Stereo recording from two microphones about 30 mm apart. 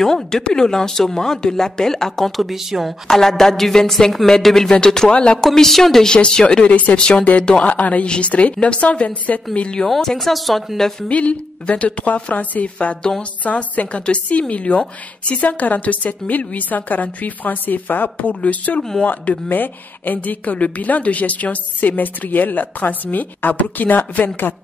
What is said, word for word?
depuis le lancement de l'appel à contribution. À la date du vingt-cinq mai deux mille vingt-trois, la commission de gestion et de réception des dons a enregistré neuf cent vingt-sept millions cinq cent soixante-neuf mille vingt-trois francs C F A, dont cent cinquante-six millions six cent quarante-sept mille huit cent quarante-huit francs C F A pour le seul mois de mai, indique le bilan de gestion semestriel transmis à Burkina vingt-quatre.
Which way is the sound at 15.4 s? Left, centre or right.
Left.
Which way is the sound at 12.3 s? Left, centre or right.
Left.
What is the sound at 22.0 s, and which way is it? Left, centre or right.
A woman's voice, left.